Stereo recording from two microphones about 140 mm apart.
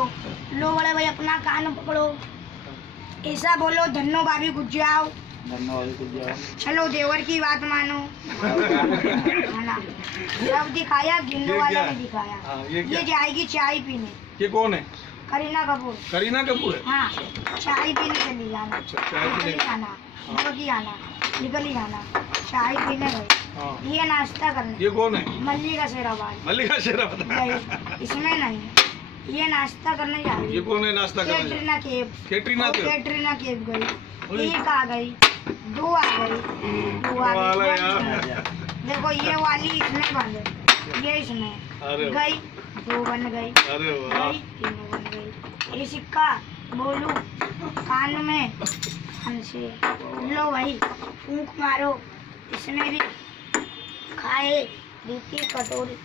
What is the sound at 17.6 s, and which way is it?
Speech, 15° left (ahead or behind).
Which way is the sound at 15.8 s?
10° left (ahead or behind).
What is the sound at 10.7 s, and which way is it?
Speech, centre (ahead or behind).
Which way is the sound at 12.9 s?
10° left (ahead or behind).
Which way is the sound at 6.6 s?
Centre (ahead or behind).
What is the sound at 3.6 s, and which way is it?
Speech, 10° left (ahead or behind).